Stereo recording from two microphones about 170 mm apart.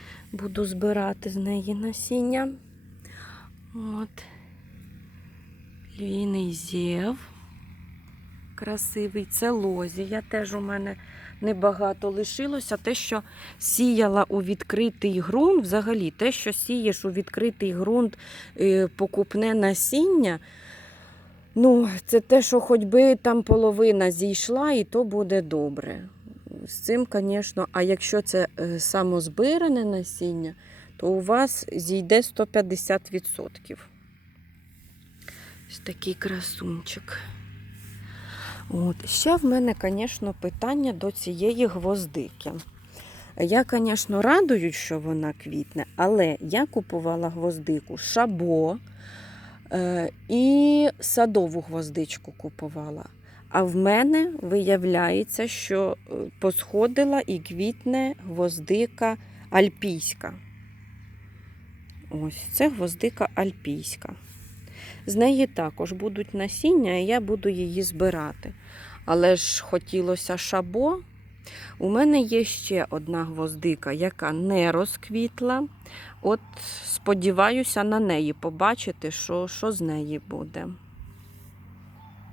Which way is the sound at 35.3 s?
5° right (ahead or behind).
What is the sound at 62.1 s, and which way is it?
Speech, 10° right (ahead or behind).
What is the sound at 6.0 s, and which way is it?
A woman's voice, centre (ahead or behind).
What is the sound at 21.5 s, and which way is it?
Speech, 15° left (ahead or behind).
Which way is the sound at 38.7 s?
15° left (ahead or behind).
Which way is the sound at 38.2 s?
5° left (ahead or behind).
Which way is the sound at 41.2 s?
Centre (ahead or behind).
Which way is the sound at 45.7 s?
10° left (ahead or behind).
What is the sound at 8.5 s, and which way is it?
A woman's voice, 10° right (ahead or behind).